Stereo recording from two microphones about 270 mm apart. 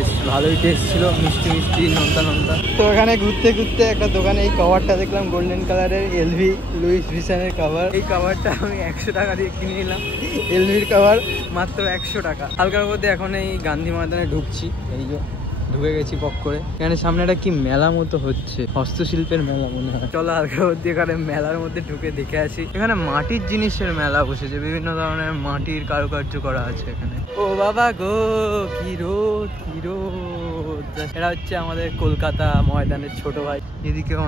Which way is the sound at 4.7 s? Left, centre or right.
Centre.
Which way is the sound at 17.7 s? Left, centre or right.
Left.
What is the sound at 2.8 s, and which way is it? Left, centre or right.
Speech, centre.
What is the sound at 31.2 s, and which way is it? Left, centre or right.
Speech, centre.